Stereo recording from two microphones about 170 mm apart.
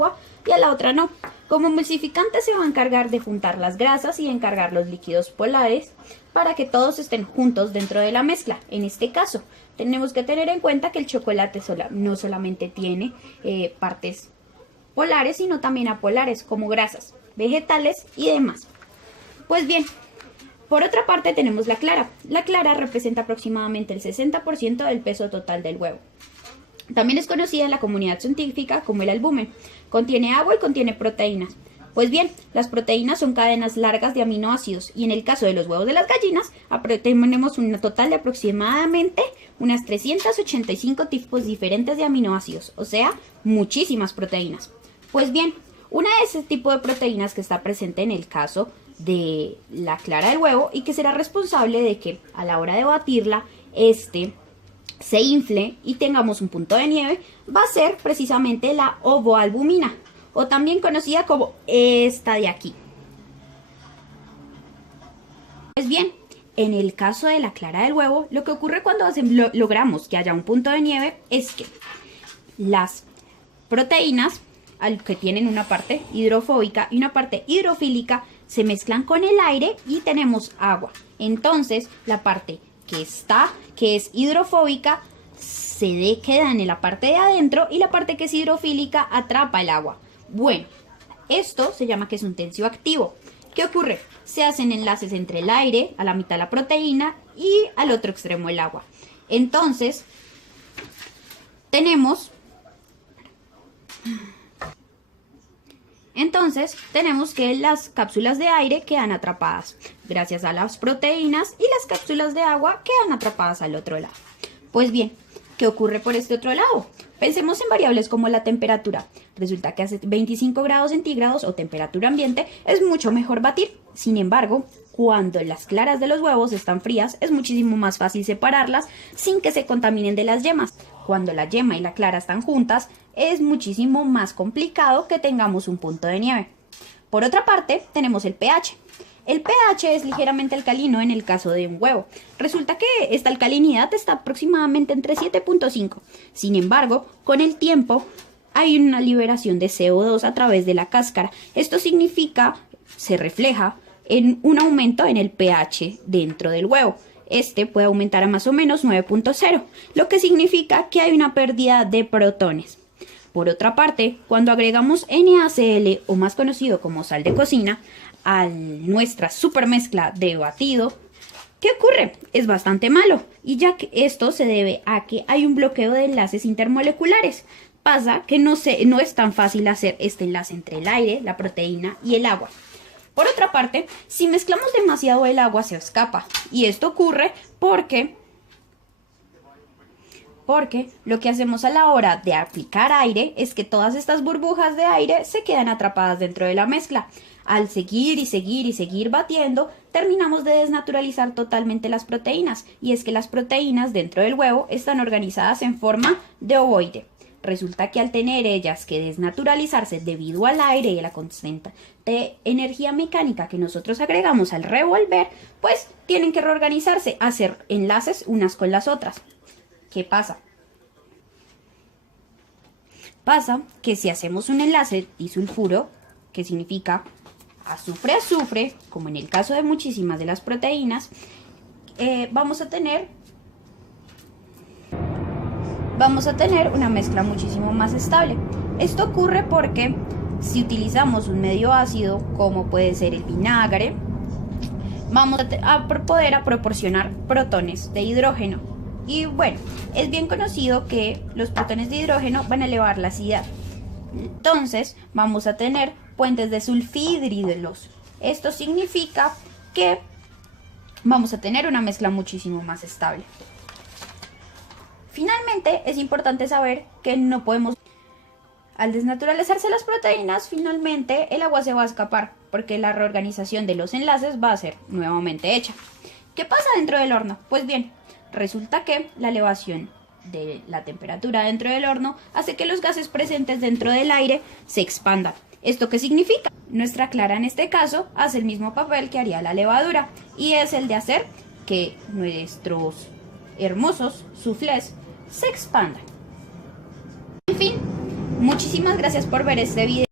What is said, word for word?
y a la otra no. Como emulsificante se va a encargar de juntar las grasas y encargar los líquidos polares para que todos estén juntos dentro de la mezcla. En este caso, tenemos que tener en cuenta que el chocolate sola, no solamente tiene eh, partes polares, sino también apolares, como grasas, vegetales y demás. Pues bien, por otra parte tenemos la clara. La clara representa aproximadamente el sesenta por ciento del peso total del huevo. También es conocida en la comunidad científica como el albúmen. Contiene agua y contiene proteínas. Pues bien, las proteínas son cadenas largas de aminoácidos y en el caso de los huevos de las gallinas tenemos un total de aproximadamente unas trescientos ochenta y cinco tipos diferentes de aminoácidos, o sea, muchísimas proteínas. Pues bien, una de ese tipo de proteínas que está presente en el caso de la clara del huevo y que será responsable de que a la hora de batirla, este se infle y tengamos un punto de nieve, va a ser precisamente la ovoalbumina, o también conocida como esta de aquí. Pues bien, en el caso de la clara del huevo, lo que ocurre cuando lo logramos que haya un punto de nieve es que las proteínas, que tienen una parte hidrofóbica y una parte hidrofílica, se mezclan con el aire y tenemos agua. Entonces, la parte que está, que es hidrofóbica, se de, queda en la parte de adentro y la parte que es hidrofílica atrapa el agua. Bueno, esto se llama que es un tensioactivo. ¿Qué ocurre? Se hacen enlaces entre el aire, a la mitad la proteína y al otro extremo el agua. Entonces, tenemos... Entonces, tenemos que las cápsulas de aire quedan atrapadas gracias a las proteínas y las cápsulas de agua quedan atrapadas al otro lado. Pues bien, ¿qué ocurre por este otro lado? Pensemos en variables como la temperatura. Resulta que a veinticinco grados centígrados o temperatura ambiente es mucho mejor batir. Sin embargo, cuando las claras de los huevos están frías, es muchísimo más fácil separarlas sin que se contaminen de las yemas. Cuando la yema y la clara están juntas, es muchísimo más complicado que tengamos un punto de nieve. Por otra parte, tenemos el pH. El pH es ligeramente alcalino en el caso de un huevo. Resulta que esta alcalinidad está aproximadamente entre siete punto cinco. Sin embargo, con el tiempo hay una liberación de C O dos a través de la cáscara. Esto significa se refleja en un aumento en el pH dentro del huevo. Este puede aumentar a más o menos nueve punto cero, lo que significa que hay una pérdida de protones. Por otra parte, cuando agregamos N A C L, o más conocido como sal de cocina, a nuestra supermezcla de batido, ¿qué ocurre? Es bastante malo, y ya que esto se debe a que hay un bloqueo de enlaces intermoleculares. Pasa que no, se, no es tan fácil hacer este enlace entre el aire, la proteína y el agua. Por otra parte, si mezclamos demasiado el agua se escapa, y esto ocurre porque, porque lo que hacemos a la hora de aplicar aire es que todas estas burbujas de aire se quedan atrapadas dentro de la mezcla. Al seguir y seguir y seguir batiendo, terminamos de desnaturalizar totalmente las proteínas, y es que las proteínas dentro del huevo están organizadas en forma de ovoide. Resulta que al tener ellas que desnaturalizarse debido al aire y a la constante de energía mecánica que nosotros agregamos al revolver, pues tienen que reorganizarse, hacer enlaces unas con las otras. ¿Qué pasa? Pasa que si hacemos un enlace disulfuro, que significa azufre-azufre, como en el caso de muchísimas de las proteínas, eh, vamos a tener... vamos a tener una mezcla muchísimo más estable. Esto ocurre porque si utilizamos un medio ácido, como puede ser el vinagre, vamos a poder a proporcionar protones de hidrógeno. Y bueno, es bien conocido que los protones de hidrógeno van a elevar la acidez. Entonces vamos a tener puentes de sulfhidrilos. Esto significa que vamos a tener una mezcla muchísimo más estable. Finalmente, es importante saber que no podemos... Al desnaturalizarse las proteínas, finalmente el agua se va a escapar, porque la reorganización de los enlaces va a ser nuevamente hecha. ¿Qué pasa dentro del horno? Pues bien, resulta que la elevación de la temperatura dentro del horno hace que los gases presentes dentro del aire se expandan. ¿Esto qué significa? Nuestra clara en este caso hace el mismo papel que haría la levadura, y es el de hacer que nuestros hermosos soufflés se expandan. En fin, muchísimas gracias por ver este video.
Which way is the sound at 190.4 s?
60° right (ahead or behind).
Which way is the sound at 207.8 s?
60° right (ahead or behind).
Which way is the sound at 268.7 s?
50° right (ahead or behind).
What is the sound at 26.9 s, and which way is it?
A woman's voice, 55° right (ahead or behind).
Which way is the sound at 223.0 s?
60° right (ahead or behind).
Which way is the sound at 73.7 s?
60° right (ahead or behind).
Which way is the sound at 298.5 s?
55° right (ahead or behind).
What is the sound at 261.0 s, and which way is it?
A woman's voice, 45° right (ahead or behind).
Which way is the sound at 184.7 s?
60° right (ahead or behind).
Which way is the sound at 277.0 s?
55° right (ahead or behind).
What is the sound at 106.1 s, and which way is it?
A woman's voice, 55° right (ahead or behind).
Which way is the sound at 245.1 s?
50° right (ahead or behind).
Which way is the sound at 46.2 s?
50° right (ahead or behind).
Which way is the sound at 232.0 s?
55° right (ahead or behind).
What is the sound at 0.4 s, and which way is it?
A woman's voice, 55° right (ahead or behind).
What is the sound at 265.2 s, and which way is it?
A woman's voice, 45° right (ahead or behind).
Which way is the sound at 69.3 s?
55° right (ahead or behind).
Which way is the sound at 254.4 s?
50° right (ahead or behind).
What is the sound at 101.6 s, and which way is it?
Speech, 55° right (ahead or behind).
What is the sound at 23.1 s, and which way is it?
A woman's voice, 55° right (ahead or behind).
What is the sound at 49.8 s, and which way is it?
Speech, 50° right (ahead or behind).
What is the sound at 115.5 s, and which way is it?
A woman's voice, 55° right (ahead or behind).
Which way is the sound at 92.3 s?
55° right (ahead or behind).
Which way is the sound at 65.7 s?
55° right (ahead or behind).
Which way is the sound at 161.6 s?
55° right (ahead or behind).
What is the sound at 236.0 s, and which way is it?
A woman's voice, 50° right (ahead or behind).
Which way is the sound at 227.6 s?
50° right (ahead or behind).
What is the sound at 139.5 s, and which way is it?
Speech, 50° right (ahead or behind).